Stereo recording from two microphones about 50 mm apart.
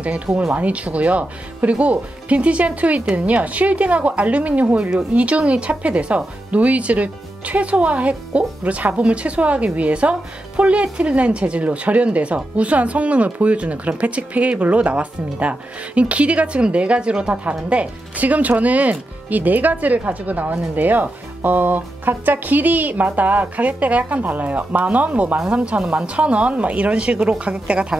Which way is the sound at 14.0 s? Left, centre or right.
Right.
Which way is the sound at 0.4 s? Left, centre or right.
Right.